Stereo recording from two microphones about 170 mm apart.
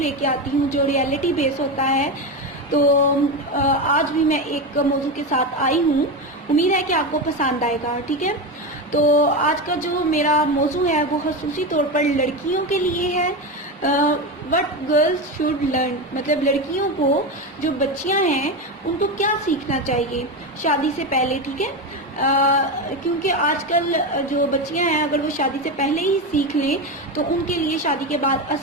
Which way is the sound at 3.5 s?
50° left (ahead or behind).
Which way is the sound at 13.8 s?
50° left (ahead or behind).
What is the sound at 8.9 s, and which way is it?
A woman's voice, 50° left (ahead or behind).